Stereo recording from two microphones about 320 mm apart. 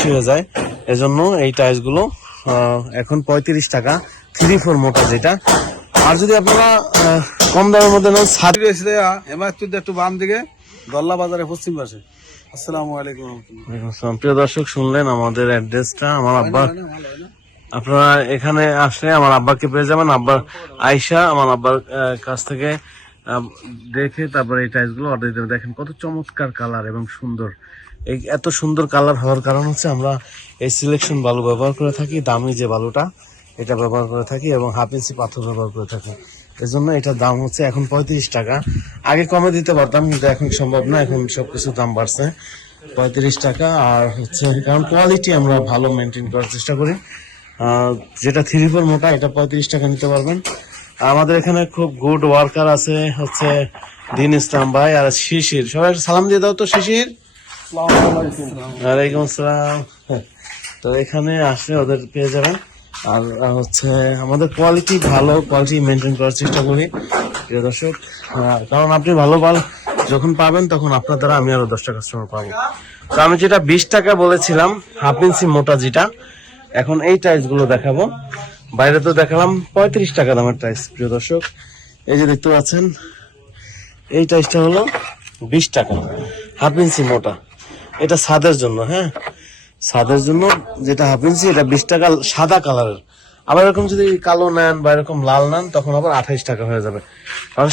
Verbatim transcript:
হয়ে যায়, এজন্য এই টাইলস গুলো এখন পঁয়ত্রিশ টাকা থ্রি ফোর মোটা যেটা। আর যদি আপনারা কম দামের মধ্যে নেন একটু বাম দিকে দল্লা বাজারে পশ্চিম পাশে। আসসালামু আলাইকুম। প্রিয় দর্শক, শুনলেন আমাদের অ্যাড্রেসটা। আমার আব্বা, আপনারা এখানে আসলে আমার আব্বাকে পেয়ে যাবেন। আব্বার আয়শা আমার আব্বার কাছ থেকে দেখে তারপরে এই টাইলস গুলো অর্ডার দিতে। দেখেন কত চমৎকার কালার এবং সুন্দর। এই এত সুন্দর কালার হওয়ার কারণ হচ্ছে আমরা এই সিলেকশন বালু ব্যবহার করে থাকি, দামি যে বালুটা এটা ব্যবহার করে থাকি এবং হাফ ইঞ্চি পাথর ব্যবহার করে থাকি। এই জন্য এটার দাম হচ্ছে এখন পঁয়ত্রিশ টাকা। আগে কমে দিতে পারতাম কিন্তু এখন সম্ভব না, এখন সবকিছুর দাম বাড়ছে। পঁয়ত্রিশ টাকা। আর হচ্ছে কারণ কোয়ালিটি আমরা ভালো মেনটেন করার চেষ্টা করি। যেটা থ্রি ফোর মোটা এটা পঁয়ত্রিশ টাকা নিতে পারবেন। আমাদের এখানে খুব গুড ওয়ার্কার আছে হচ্ছে দিন ইসলাম ভাই আর শিশির। সবাই সালাম দিয়ে দাও তো শিশির। ওয়ালাইকুম আসসালাম। তো এখানে আসলে ওদের পেয়ে যাবেন। আর হচ্ছে আমাদের কোয়ালিটি ভালো, কোয়ালিটি মেনটেন করার চেষ্টা করি প্রিয় দর্শক। কারণ আপনি ভালো মাল যখন পাবেন তখন আপনার দ্বারা আমি আরো দশটা কাস্টমার পাবো। তো আমি যেটা বিশ টাকা বলেছিলাম হাফ ইঞ্চি মোটা যেটা, এখন এই টাইলস গুলো দেখাবো। বাইরে তো দেখালাম পঁয়ত্রিশ টাকা দামের টাইলস প্রিয় দর্শক। এই যে দেখতে পাচ্ছেন এই টাইলসটা হলো বিশ টাকা হাফ ইঞ্চি মোটা। এটা ছাদের জন্য, হ্যাঁ ছাদের জন্য যেটা হাফ ইঞ্চি এটা বিশ টাকা সাদা কালারের। আবার এরকম যদি কালো নেন বা এরকম লাল নেন তখন আবার আঠাইশ টাকা হয়ে যাবে। কারণ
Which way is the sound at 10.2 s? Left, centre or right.
Centre.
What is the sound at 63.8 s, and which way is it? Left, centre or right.
Speech, left.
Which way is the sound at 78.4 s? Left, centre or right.
Centre.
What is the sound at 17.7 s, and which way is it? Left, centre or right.
Speech, centre.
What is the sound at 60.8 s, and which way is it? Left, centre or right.
Speech, centre.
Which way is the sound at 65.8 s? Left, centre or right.
Centre.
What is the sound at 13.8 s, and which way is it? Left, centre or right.
Speech, centre.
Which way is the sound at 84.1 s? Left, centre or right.
Centre.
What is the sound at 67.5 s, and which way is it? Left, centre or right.
Speech, centre.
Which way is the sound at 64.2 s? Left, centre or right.
Centre.